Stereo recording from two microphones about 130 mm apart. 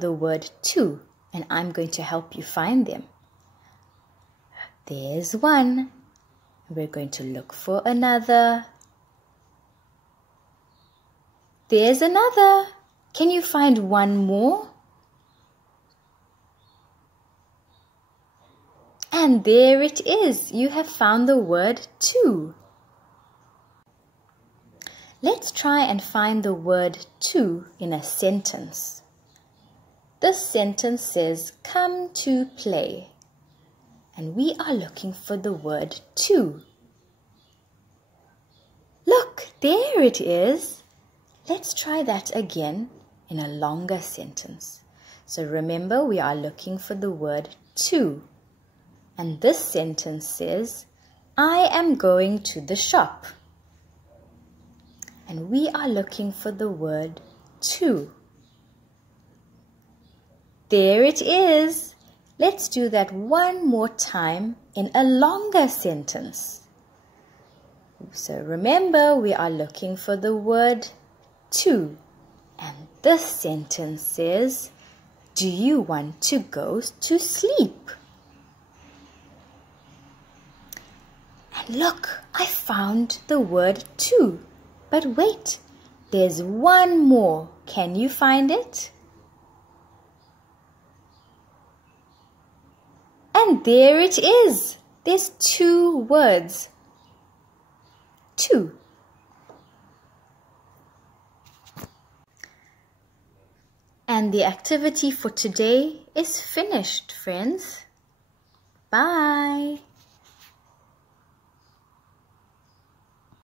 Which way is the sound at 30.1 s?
30° left (ahead or behind).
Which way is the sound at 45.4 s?
30° left (ahead or behind).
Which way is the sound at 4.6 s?
30° left (ahead or behind).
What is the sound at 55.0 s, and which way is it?
A woman's voice, 25° left (ahead or behind).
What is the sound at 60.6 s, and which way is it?
A woman's voice, 25° left (ahead or behind).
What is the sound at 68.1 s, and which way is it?
Speech, 25° left (ahead or behind).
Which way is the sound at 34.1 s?
35° left (ahead or behind).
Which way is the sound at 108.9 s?
30° left (ahead or behind).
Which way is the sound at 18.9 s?
30° left (ahead or behind).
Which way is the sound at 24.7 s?
30° left (ahead or behind).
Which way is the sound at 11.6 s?
30° left (ahead or behind).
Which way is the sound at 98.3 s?
30° left (ahead or behind).